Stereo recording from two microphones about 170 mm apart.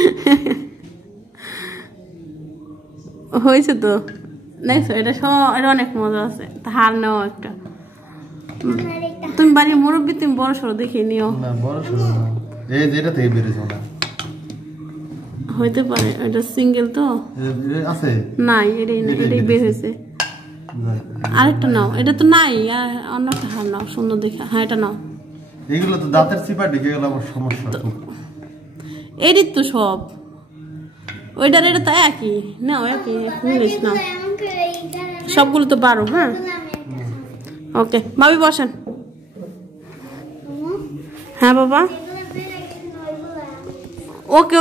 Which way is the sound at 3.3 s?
20° right (ahead or behind).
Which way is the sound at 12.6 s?
5° right (ahead or behind).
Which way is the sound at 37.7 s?
25° right (ahead or behind).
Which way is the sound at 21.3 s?
25° right (ahead or behind).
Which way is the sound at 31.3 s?
30° right (ahead or behind).